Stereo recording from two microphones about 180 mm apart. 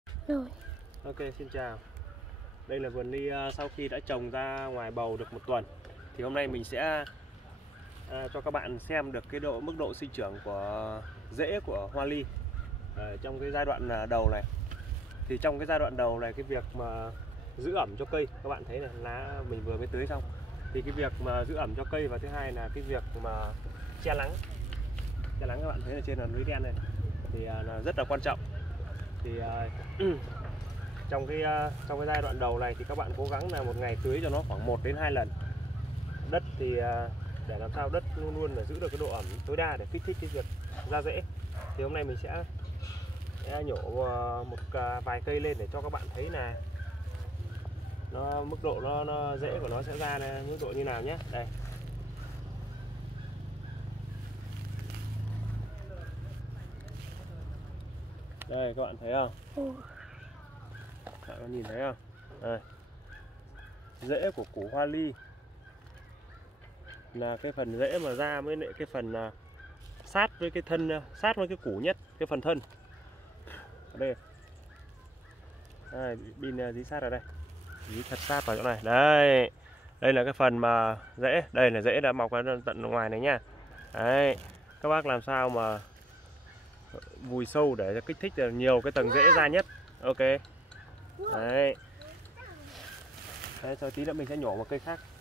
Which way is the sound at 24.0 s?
5° right (ahead or behind).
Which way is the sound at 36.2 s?
15° left (ahead or behind).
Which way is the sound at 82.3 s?
10° right (ahead or behind).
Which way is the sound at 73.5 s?
10° left (ahead or behind).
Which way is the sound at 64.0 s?
20° left (ahead or behind).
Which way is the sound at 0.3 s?
5° right (ahead or behind).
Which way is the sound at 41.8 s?
35° left (ahead or behind).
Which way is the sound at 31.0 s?
5° left (ahead or behind).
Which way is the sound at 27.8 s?
5° left (ahead or behind).